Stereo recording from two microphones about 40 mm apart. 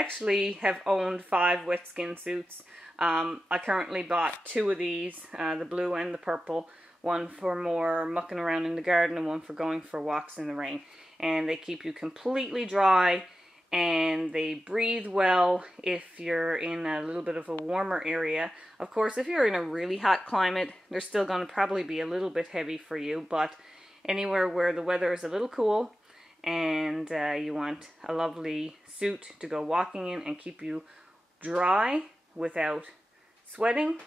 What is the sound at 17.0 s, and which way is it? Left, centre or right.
Speech, right.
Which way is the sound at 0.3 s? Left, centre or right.
Right.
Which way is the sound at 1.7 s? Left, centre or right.
Right.